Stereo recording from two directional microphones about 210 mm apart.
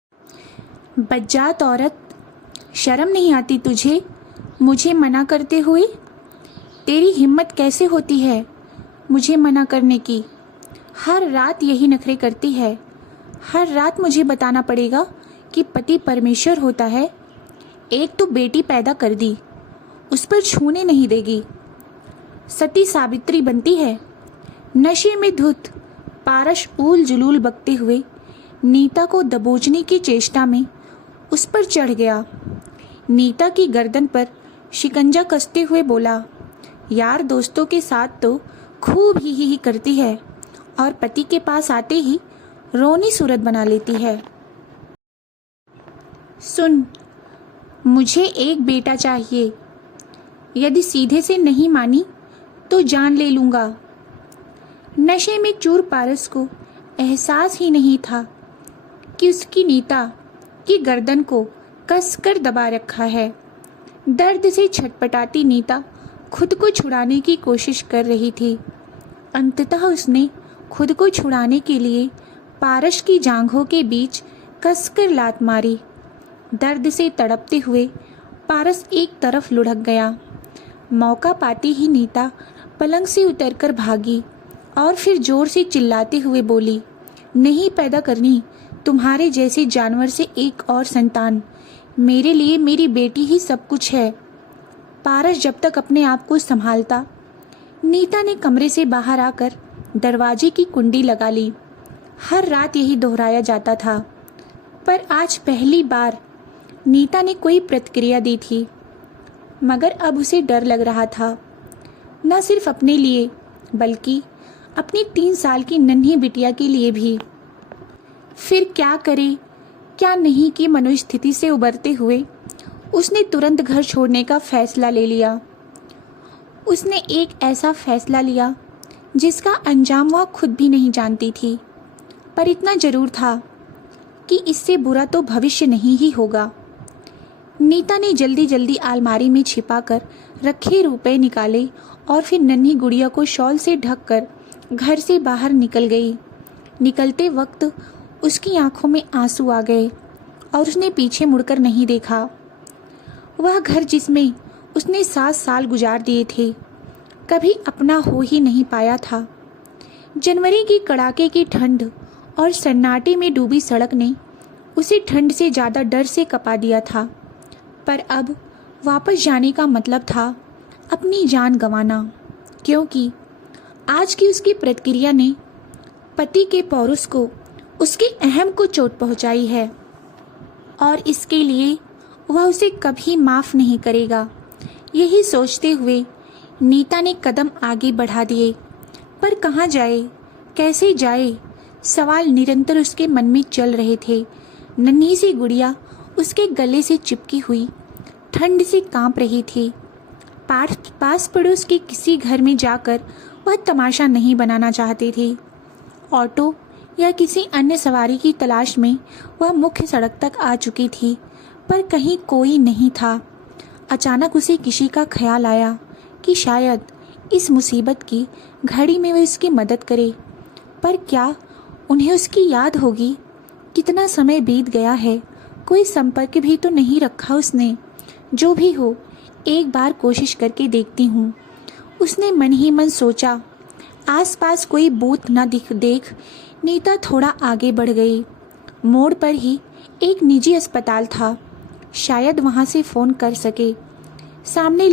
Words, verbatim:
बज्जात औरत, शर्म नहीं आती तुझे मुझे मना करते हुए? तेरी हिम्मत कैसे होती है मुझे मना करने की? हर रात यही नखरे करती है। हर रात मुझे बताना पड़ेगा कि पति परमेश्वर होता है। एक तो बेटी पैदा कर दी, उस पर छूने नहीं देगी। सती सावित्री बनती है। नशे में धुत पारस ऊल जुलूल बकते हुए नीता को दबोचने की चेष्टा में उस पर चढ़ गया। नीता की गर्दन पर शिकंजा कसते हुए बोला, यार दोस्तों के साथ तो खूब ही ही करती है और पति के पास आते ही रोनी सूरत बना लेती है। सुन, मुझे एक बेटा चाहिए। यदि सीधे से नहीं मानी तो जान ले लूँगा। नशे में चूर पारस को एहसास ही नहीं था कि उसकी नीता की गर्दन को कसकर दबा रखा है। दर्द से छटपटाती नीता खुद को छुड़ाने की कोशिश कर रही थी। अंततः उसने खुद को छुड़ाने के लिए पारस की जांघों के बीच कसकर लात मारी। दर्द से तड़पते हुए पारस एक तरफ लुढ़क गया। मौका पाती ही नीता पलंग से उतरकर भागी और फिर जोर से चिल्लाते हुए बोली, नहीं पैदा करनी तुम्हारे जैसे जानवर से एक और संतान। मेरे लिए मेरी बेटी ही सब कुछ है। पारस जब तक अपने आप को संभालता, नीता ने कमरे से बाहर आकर दरवाजे की कुंडी लगा ली। हर रात यही दोहराया जाता था, पर आज पहली बार नीता ने कोई प्रतिक्रिया दी थी। मगर अब उसे डर लग रहा था, न सिर्फ अपने लिए बल्कि अपनी तीन साल की नन्ही बिटिया के लिए भी। फिर क्या करे क्या नहीं की मनोस्थिति से उबरते हुए उसने तुरंत घर छोड़ने का फैसला ले लिया। उसने एक ऐसा फैसला लिया जिसका अंजाम वह खुद भी नहीं जानती थी, पर इतना जरूर था कि इससे बुरा तो भविष्य नहीं ही होगा। नीता ने जल्दी जल्दी अलमारी में छिपाकर रखे रुपए निकाले और फिर नन्ही गुड़िया को शॉल से ढककर घर से बाहर निकल गई। निकलते वक्त उसकी आंखों में आंसू आ गए और उसने पीछे मुड़कर नहीं देखा। वह घर जिसमें उसने सात साल गुजार दिए थे कभी अपना हो ही नहीं पाया था। जनवरी की कड़ाके की ठंड और सन्नाटे में डूबी सड़क ने उसे ठंड से ज़्यादा डर से कपा दिया था, पर अब वापस जाने का मतलब था अपनी जान गंवाना, क्योंकि आज की उसकी प्रतिक्रिया ने पति के पौरुष को, उसके अहम को चोट पहुंचाई है और इसके लिए वह उसे कभी माफ़ नहीं करेगा। यही सोचते हुए नीता ने कदम आगे बढ़ा दिए, पर कहाँ जाए, कैसे जाए, सवाल निरंतर उसके मन में चल रहे थे। नन्ही सी गुड़िया उसके गले से चिपकी हुई ठंड से कांप रही थी। पास पास पड़ोस के किसी घर में जाकर वह तमाशा नहीं बनाना चाहती थी। ऑटो या किसी अन्य सवारी की तलाश में वह मुख्य सड़क तक आ चुकी थी, पर कहीं कोई नहीं था। अचानक उसे किसी का ख्याल आया कि शायद इस मुसीबत की घड़ी में वह उसकी मदद करे, पर क्या उन्हें उसकी याद होगी? कितना समय बीत गया है, कोई संपर्क भी तो नहीं रखा उसने। जो भी हो, एक बार कोशिश करके देखती हूँ, उसने मन ही मन सोचा। आसपास कोई बूथ न दिख देख नीता थोड़ा आगे बढ़ गई। मोड़ पर ही एक निजी अस्पताल था, शायद वहाँ से फ़ोन कर सके। सामने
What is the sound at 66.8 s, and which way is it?
A woman's voice, 50° left (ahead or behind).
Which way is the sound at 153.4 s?
45° left (ahead or behind).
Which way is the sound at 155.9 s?
50° left (ahead or behind).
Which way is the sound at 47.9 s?
50° left (ahead or behind).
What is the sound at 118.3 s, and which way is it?
A woman's voice, 50° left (ahead or behind).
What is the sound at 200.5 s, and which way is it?
A woman's voice, 55° left (ahead or behind).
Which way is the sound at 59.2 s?
50° left (ahead or behind).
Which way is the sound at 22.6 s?
55° left (ahead or behind).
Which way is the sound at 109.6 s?
50° left (ahead or behind).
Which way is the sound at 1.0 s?
55° left (ahead or behind).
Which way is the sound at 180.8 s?
55° left (ahead or behind).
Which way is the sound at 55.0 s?
50° left (ahead or behind).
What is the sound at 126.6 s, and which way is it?
A woman's voice, 45° left (ahead or behind).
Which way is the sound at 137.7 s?
50° left (ahead or behind).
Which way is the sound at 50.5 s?
50° left (ahead or behind).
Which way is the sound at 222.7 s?
50° left (ahead or behind).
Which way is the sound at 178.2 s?
50° left (ahead or behind).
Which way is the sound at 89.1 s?
50° left (ahead or behind).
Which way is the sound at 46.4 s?
50° left (ahead or behind).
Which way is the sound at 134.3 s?
45° left (ahead or behind).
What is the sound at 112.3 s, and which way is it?
A woman's voice, 45° left (ahead or behind).